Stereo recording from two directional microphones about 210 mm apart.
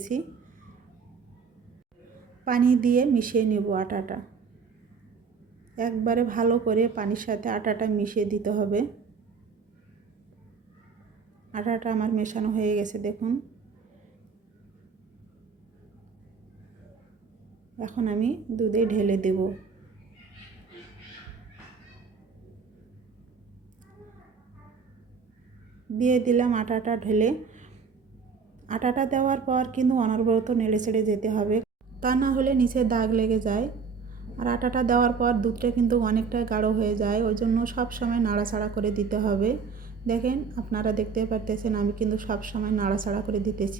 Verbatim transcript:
পানি দিয়ে মিশিয়ে নেব আটাটা। একবারে ভালো করে পানির সাথে আটাটা মিশিয়ে দিতে হবে। আটাটা আমার মেশানো হয়ে গেছে দেখুন। এখন আমি দুধে ঢেলে দেব। দিয়ে দিলাম আটাটা ঢেলে। আটাটা দেওয়ার পর কিন্তু অনবরত নেড়ে চেড়ে যেতে হবে, তা না হলে নিচে দাগ লেগে যায়। আর আটাটা দেওয়ার পর দুধটা কিন্তু অনেকটা গাঢ় হয়ে যায়, ওই জন্য সব সময় নাড়াচাড়া করে দিতে হবে। দেখেন আপনারা দেখতে পারতেছেন আমি কিন্তু সব সময় নাড়াচাড়া করে দিতেছি।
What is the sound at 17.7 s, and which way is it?
A woman's voice, 35° right (ahead or behind).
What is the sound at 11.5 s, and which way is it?
A woman's voice, 35° right (ahead or behind).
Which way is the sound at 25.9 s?
35° right (ahead or behind).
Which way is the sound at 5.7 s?
40° right (ahead or behind).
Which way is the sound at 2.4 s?
40° right (ahead or behind).